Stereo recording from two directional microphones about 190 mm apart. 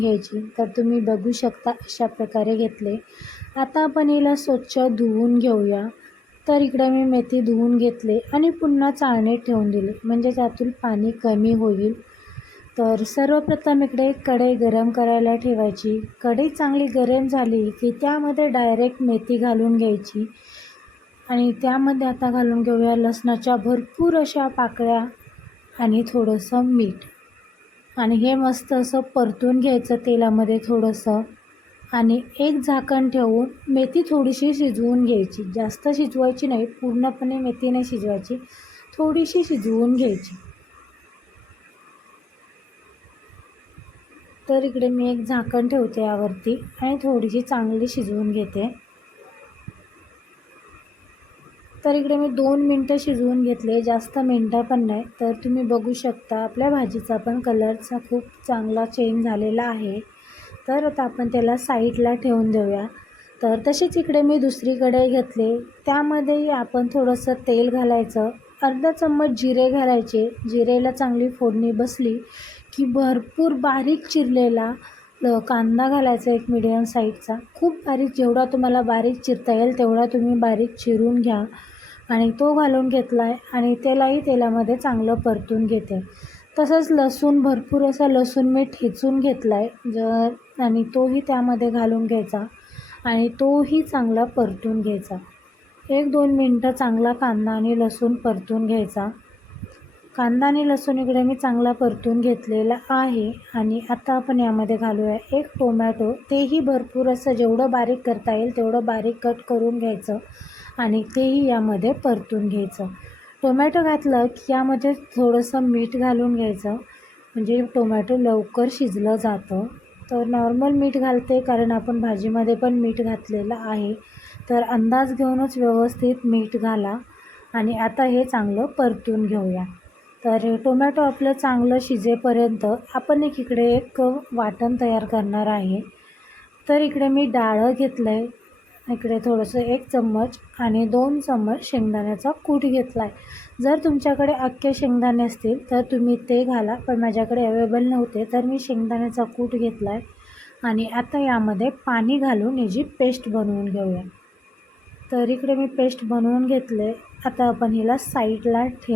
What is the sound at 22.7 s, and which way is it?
Speech, 20° left (ahead or behind).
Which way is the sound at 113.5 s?
15° left (ahead or behind).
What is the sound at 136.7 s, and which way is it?
A woman's voice, 15° left (ahead or behind).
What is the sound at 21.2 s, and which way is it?
A woman's voice, 20° left (ahead or behind).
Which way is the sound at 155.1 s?
15° left (ahead or behind).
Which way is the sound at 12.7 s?
20° left (ahead or behind).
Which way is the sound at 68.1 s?
15° left (ahead or behind).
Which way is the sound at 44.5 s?
25° left (ahead or behind).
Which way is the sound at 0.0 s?
20° left (ahead or behind).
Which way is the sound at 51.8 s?
20° left (ahead or behind).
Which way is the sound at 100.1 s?
15° left (ahead or behind).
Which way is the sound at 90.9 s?
20° left (ahead or behind).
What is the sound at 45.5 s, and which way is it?
A woman's voice, 25° left (ahead or behind).